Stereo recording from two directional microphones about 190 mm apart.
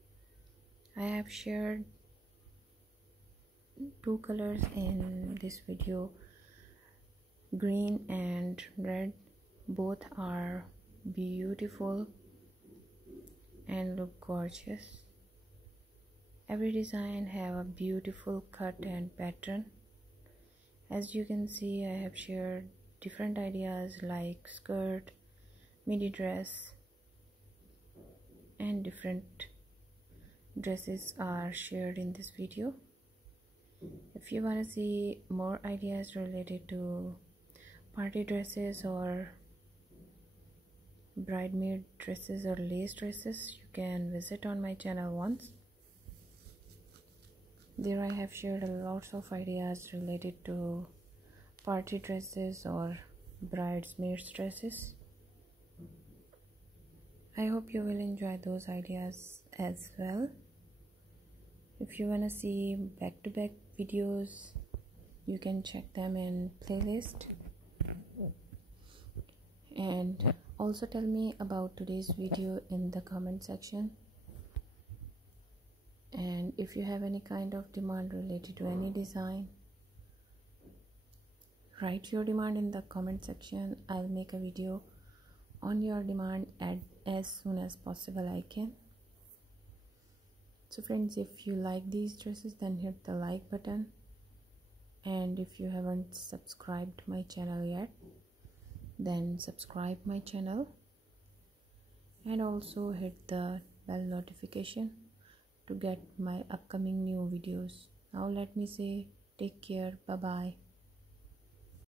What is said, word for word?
I have shared two colors in this video, green and red. Both are beautiful and look gorgeous. Every design have a beautiful cut and pattern. As you can see, I have shared different ideas like skirt, midi dress, and different dresses are shared in this video. If you want to see more ideas related to party dresses or bridesmaid dresses or lace dresses, you can visit on my channel once. There I have shared lots of ideas related to party dresses or bridesmaids dresses. I hope you will enjoy those ideas as well. If you want to see back-to-back videos, you can check them in playlist. And also tell me about today's video in the comment section. And if you have any kind of demand related to any design, write your demand in the comment section. I'll make a video on your demand at as soon as possible I can. So friends, if you like these dresses, then hit the like button. And if you haven't subscribed my channel yet, then subscribe my channel and also hit the bell notification to get my upcoming new videos. Now let me say take care. Bye bye.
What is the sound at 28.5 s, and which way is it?
Speech, 10° right (ahead or behind).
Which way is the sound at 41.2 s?
10° right (ahead or behind).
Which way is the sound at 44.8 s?
10° right (ahead or behind).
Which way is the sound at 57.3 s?
15° right (ahead or behind).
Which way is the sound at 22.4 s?
10° right (ahead or behind).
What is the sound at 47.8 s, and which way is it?
Speech, 15° right (ahead or behind).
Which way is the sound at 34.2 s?
10° right (ahead or behind).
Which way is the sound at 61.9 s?
10° right (ahead or behind).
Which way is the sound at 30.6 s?
10° right (ahead or behind).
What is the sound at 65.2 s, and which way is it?
Speech, 20° right (ahead or behind).